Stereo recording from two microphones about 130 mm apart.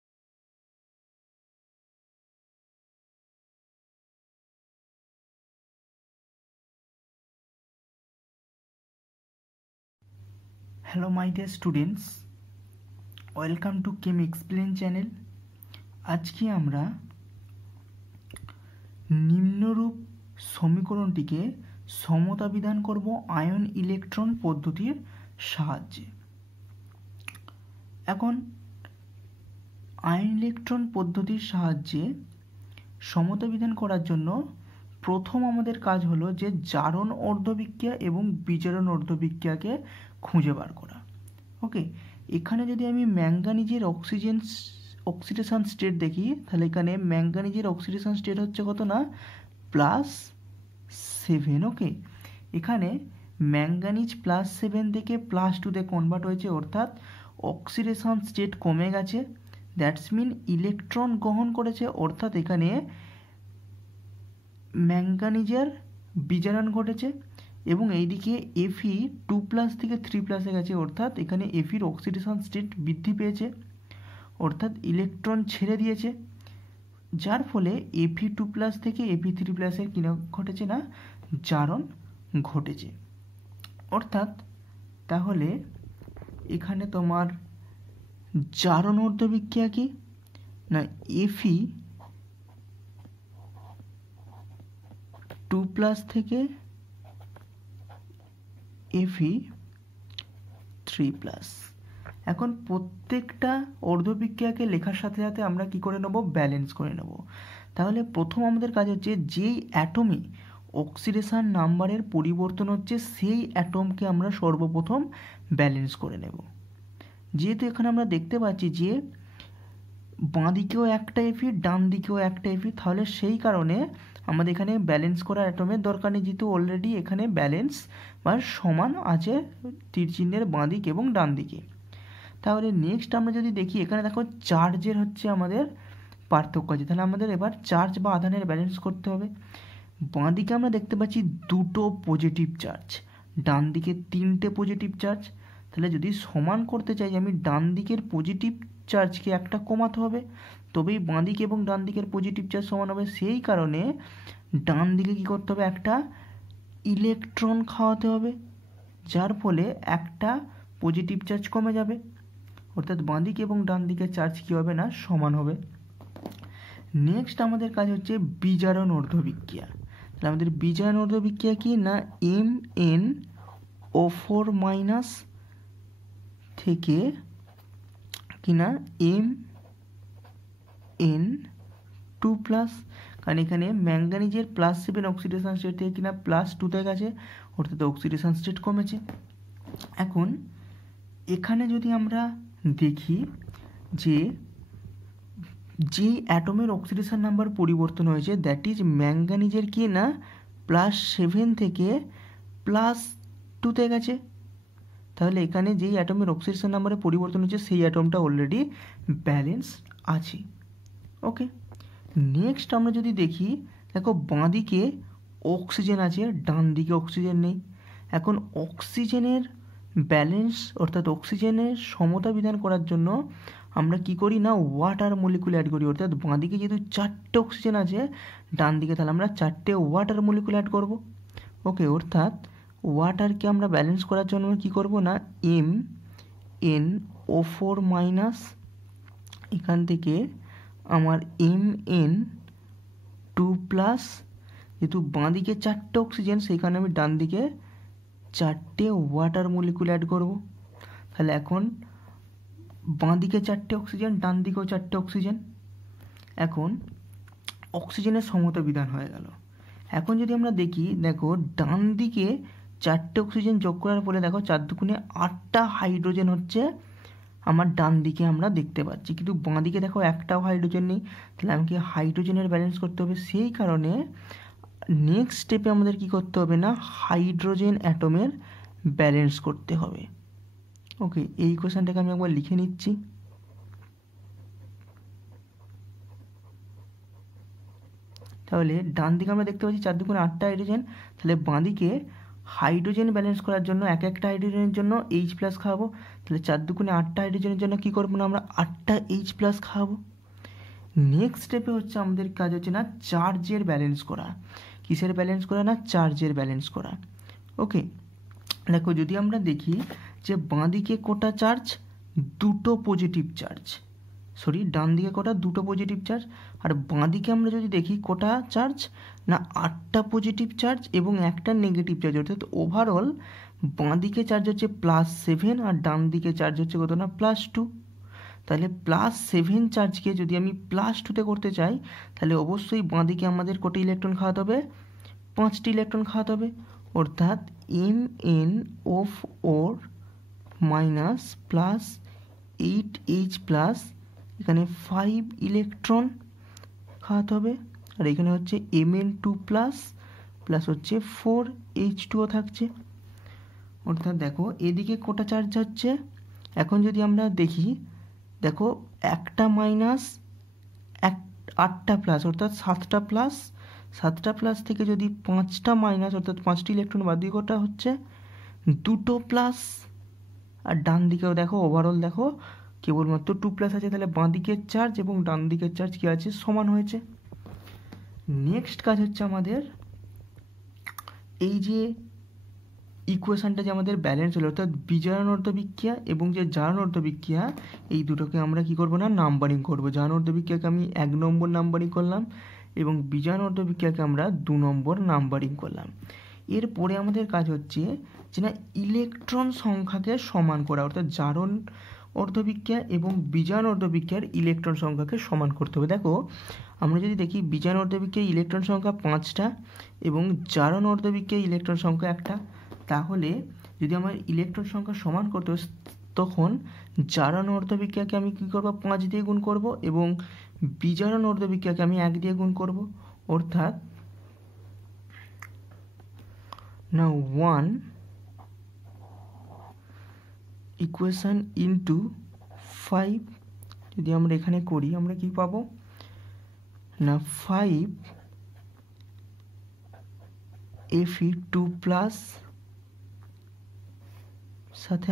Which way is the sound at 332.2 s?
30° right (ahead or behind).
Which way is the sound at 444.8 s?
35° right (ahead or behind).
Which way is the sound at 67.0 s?
15° right (ahead or behind).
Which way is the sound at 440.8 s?
25° right (ahead or behind).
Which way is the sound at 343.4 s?
30° right (ahead or behind).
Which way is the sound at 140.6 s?
25° right (ahead or behind).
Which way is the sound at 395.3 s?
20° right (ahead or behind).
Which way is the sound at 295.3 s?
20° right (ahead or behind).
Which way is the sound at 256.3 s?
15° right (ahead or behind).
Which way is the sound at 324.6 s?
25° right (ahead or behind).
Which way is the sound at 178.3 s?
15° right (ahead or behind).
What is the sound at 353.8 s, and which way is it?
Speech, 10° right (ahead or behind).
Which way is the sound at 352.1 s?
25° right (ahead or behind).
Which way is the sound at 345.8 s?
15° right (ahead or behind).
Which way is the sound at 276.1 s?
35° right (ahead or behind).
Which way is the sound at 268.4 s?
30° right (ahead or behind).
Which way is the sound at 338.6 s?
35° right (ahead or behind).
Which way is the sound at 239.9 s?
25° right (ahead or behind).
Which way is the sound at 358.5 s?
35° right (ahead or behind).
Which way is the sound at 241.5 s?
35° right (ahead or behind).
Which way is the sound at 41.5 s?
25° right (ahead or behind).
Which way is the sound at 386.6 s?
20° right (ahead or behind).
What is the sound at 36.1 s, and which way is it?
Speech, 20° right (ahead or behind).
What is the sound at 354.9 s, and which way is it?
Speech, 25° right (ahead or behind).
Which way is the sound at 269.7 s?
30° right (ahead or behind).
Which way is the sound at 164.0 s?
25° right (ahead or behind).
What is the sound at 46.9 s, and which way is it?
Speech, 20° right (ahead or behind).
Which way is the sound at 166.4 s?
25° right (ahead or behind).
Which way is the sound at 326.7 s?
20° right (ahead or behind).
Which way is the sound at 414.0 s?
20° right (ahead or behind).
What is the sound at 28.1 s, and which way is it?
Speech, 25° right (ahead or behind).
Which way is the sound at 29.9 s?
20° right (ahead or behind).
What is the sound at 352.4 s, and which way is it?
Speech, 10° right (ahead or behind).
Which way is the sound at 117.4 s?
25° right (ahead or behind).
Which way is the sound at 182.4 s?
25° right (ahead or behind).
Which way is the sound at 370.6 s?
25° right (ahead or behind).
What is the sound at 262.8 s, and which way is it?
Speech, 25° right (ahead or behind).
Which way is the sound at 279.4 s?
30° right (ahead or behind).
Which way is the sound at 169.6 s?
20° right (ahead or behind).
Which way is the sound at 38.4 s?
20° right (ahead or behind).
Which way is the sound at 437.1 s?
30° right (ahead or behind).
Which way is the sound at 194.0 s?
20° right (ahead or behind).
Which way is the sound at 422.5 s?
25° right (ahead or behind).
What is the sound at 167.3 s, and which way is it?
A woman's voice, 20° right (ahead or behind).